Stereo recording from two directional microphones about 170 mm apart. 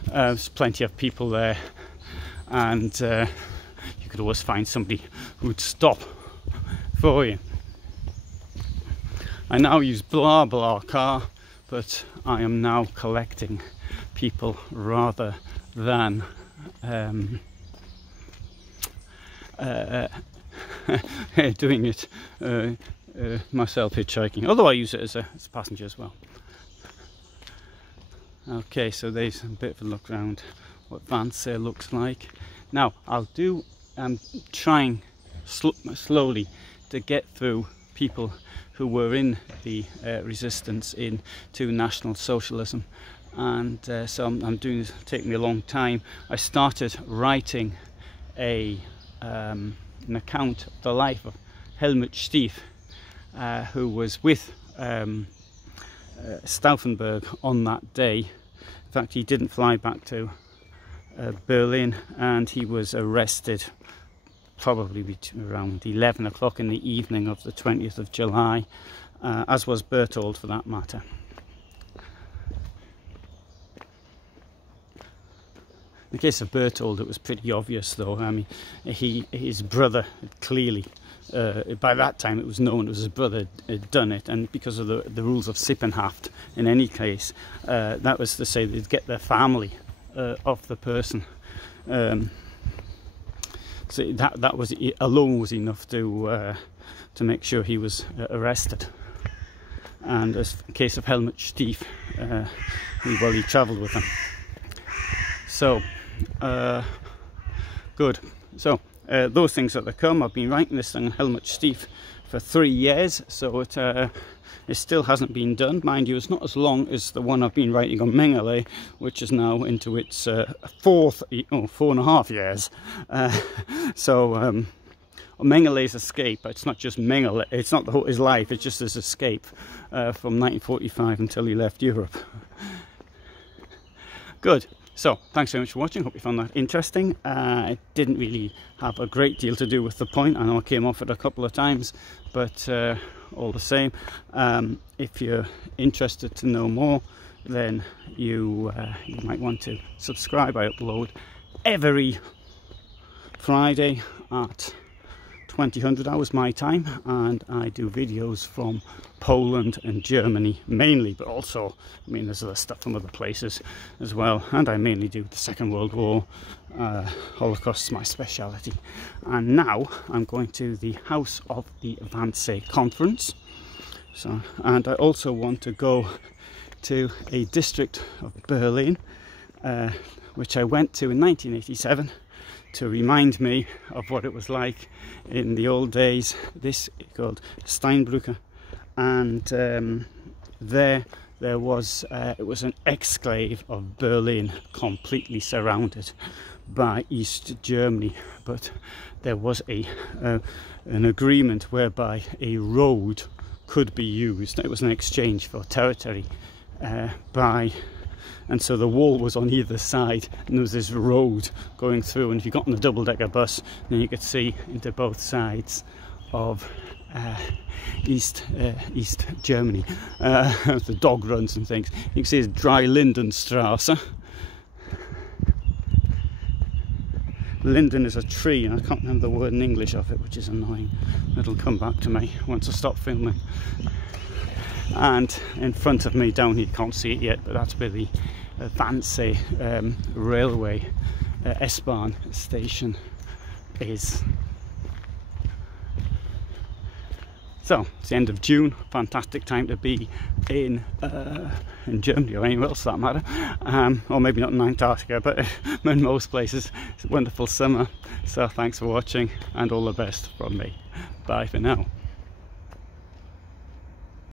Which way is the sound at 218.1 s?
25° left (ahead or behind).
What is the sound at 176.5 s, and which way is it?
Speech, 25° left (ahead or behind).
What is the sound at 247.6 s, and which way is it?
Speech, 5° left (ahead or behind).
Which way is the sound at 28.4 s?
Centre (ahead or behind).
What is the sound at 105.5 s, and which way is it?
Speech, 15° left (ahead or behind).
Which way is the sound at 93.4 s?
25° left (ahead or behind).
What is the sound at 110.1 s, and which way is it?
Speech, 15° left (ahead or behind).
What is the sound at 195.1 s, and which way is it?
Speech, 15° left (ahead or behind).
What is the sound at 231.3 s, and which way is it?
Speech, 10° left (ahead or behind).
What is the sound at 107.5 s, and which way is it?
Crow, centre (ahead or behind).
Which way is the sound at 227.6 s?
15° left (ahead or behind).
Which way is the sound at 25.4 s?
15° left (ahead or behind).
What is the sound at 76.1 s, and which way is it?
Speech, 20° left (ahead or behind).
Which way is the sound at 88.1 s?
25° left (ahead or behind).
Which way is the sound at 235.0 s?
15° left (ahead or behind).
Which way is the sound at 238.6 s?
15° left (ahead or behind).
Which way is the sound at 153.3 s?
30° left (ahead or behind).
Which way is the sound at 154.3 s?
20° left (ahead or behind).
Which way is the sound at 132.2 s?
15° left (ahead or behind).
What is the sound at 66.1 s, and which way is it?
Speech, 15° left (ahead or behind).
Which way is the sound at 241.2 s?
25° left (ahead or behind).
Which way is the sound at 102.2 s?
20° left (ahead or behind).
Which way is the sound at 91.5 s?
20° left (ahead or behind).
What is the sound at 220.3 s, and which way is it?
Speech, 20° left (ahead or behind).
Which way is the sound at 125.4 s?
15° left (ahead or behind).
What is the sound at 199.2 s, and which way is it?
Speech, centre (ahead or behind).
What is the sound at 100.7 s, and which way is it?
Speech, 10° left (ahead or behind).